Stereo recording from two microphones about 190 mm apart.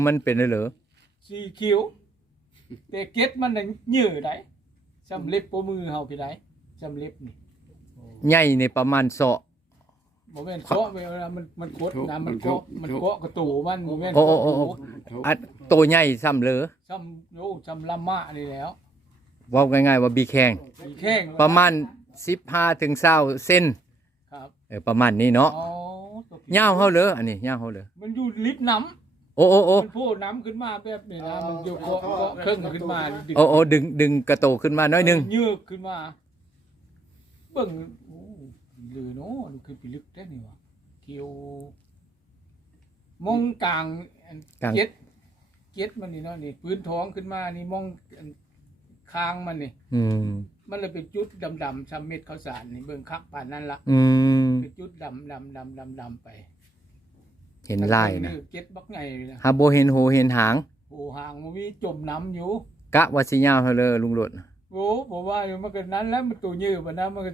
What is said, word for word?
มันเป็นได้เหรอสีเขียวแต่เก็ดมันน่ะเหยื่อได้สำเร็จโปมือเฮาพี่ได้สำเร็จนี่ใหญ่ในประมาณเสาะบ่แม่นเสาะเวลามันมันกดน้ำมันเกาะมันเกาะกระตูมันบ่แม่นโอ้โอ้อันโตใหญ่ซ้ำเหรอซ้ำโอ้ซ้ำลำมะนี่แล้วว่าง่ายๆว่าบีแข้งบีแข้งประมาณสิบห้าถึงยี่สิบเซนครับเออประมาณนี้เนาะอ๋อยาวเฮาเหรออันนี้ยาวเฮาเหรอมันอยู่ลิบน้ำโอ้โอ้โอ้มันโผล่น้ำขึ้นมาแบบนี้นะมันอยู่เกาะเกาะเครื่องขึ้นมาโอ้โอ้ดึงดึงกระโตขึ้นมาหน่อยนึงยืดขึ้นมาเบิ่งโอ้เหลือเนาะมันคือพิลึกได้นี่วะเขียวมองกลางเก็ดเก็ดมันนี่เนาะนี่พื้นท้องขึ้นมานี่มองคางมันนี่มันเลยเป็นจุดดำๆช้ำเม็ดข้าวสารนี่เบิ่งคักป่านนั้นละเป็นจุดดำดำดำดำดำไปเห็นลายนะเก็ดบักไงนะฮาโบเห็นโหเห็นหางโหหางมันมีจมน้ำอยู่กะว่าสิยาวเท่าเลยลุงหลดโอ้ผมว่าอยู่มันก็นั้นแล้วมันตัวยืดมันนะมัน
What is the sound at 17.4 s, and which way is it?
Speech, 25° left (ahead or behind).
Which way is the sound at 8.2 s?
10° left (ahead or behind).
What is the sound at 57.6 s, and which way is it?
Speech, 15° left (ahead or behind).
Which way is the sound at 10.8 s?
25° left (ahead or behind).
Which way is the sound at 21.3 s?
15° left (ahead or behind).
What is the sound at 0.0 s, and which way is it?
Speech, 10° left (ahead or behind).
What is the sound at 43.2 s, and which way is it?
Speech, 20° left (ahead or behind).